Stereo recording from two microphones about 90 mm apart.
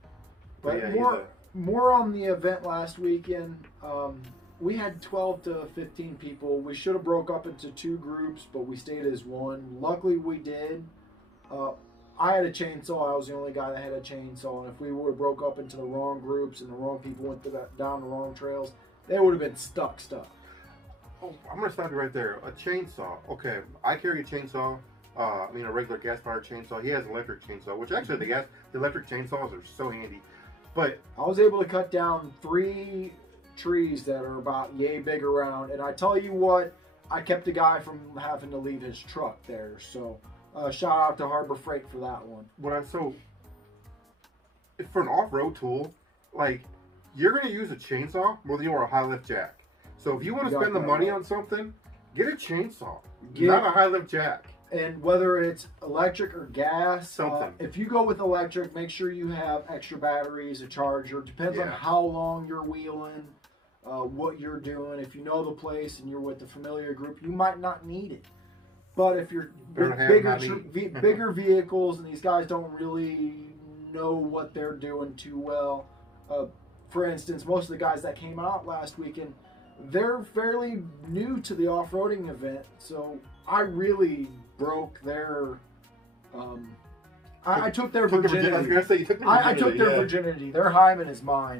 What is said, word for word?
But yeah, more, more on the event last weekend. Um, we had twelve to fifteen people. We should have broke up into two groups, but we stayed as one. Luckily, we did. Uh, I had a chainsaw. I was the only guy that had a chainsaw. And if we would have broke up into the wrong groups and the wrong people went to that, down the wrong trails, they would have been stuck, stuck. Oh, I'm going to stop you right there. A chainsaw. Okay, I carry a chainsaw. Uh, I mean, a regular gas-powered chainsaw. He has an electric chainsaw, which actually the gas, the electric chainsaws are so handy. But I was able to cut down three trees that are about yay big around, and I tell you what, I kept the guy from having to leave his truck there. So uh, shout out to Harbor Freight for that one. What I so for an off-road tool, like you're gonna use a chainsaw more than you are a high lift jack. So if you want to spend the money on something, get a chainsaw, get, not a high lift jack. And whether it's electric or gas, something. Uh, if you go with electric, make sure you have extra batteries, a charger. Depends yeah. on how long you're wheeling, uh, what you're doing. If you know the place and you're with the familiar group, you might not need it. But if you're with bigger, v bigger vehicles and these guys don't really know what they're doing too well, uh, for instance, most of the guys that came out last weekend, they're fairly new to the off-roading event, so I really broke their. Um, I, I took their took virginity. I, was gonna say, you took their virginity. I, I took their yeah. virginity. Their hymen is mine.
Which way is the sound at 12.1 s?
60° left (ahead or behind).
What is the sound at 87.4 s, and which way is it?
Speech, 60° left (ahead or behind).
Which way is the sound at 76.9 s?
55° left (ahead or behind).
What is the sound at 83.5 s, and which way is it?
Speech, 55° left (ahead or behind).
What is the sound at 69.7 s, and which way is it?
Speech, 45° right (ahead or behind).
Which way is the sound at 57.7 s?
65° left (ahead or behind).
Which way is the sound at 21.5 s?
40° right (ahead or behind).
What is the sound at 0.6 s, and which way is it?
Speech, 40° right (ahead or behind).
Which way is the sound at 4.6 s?
60° left (ahead or behind).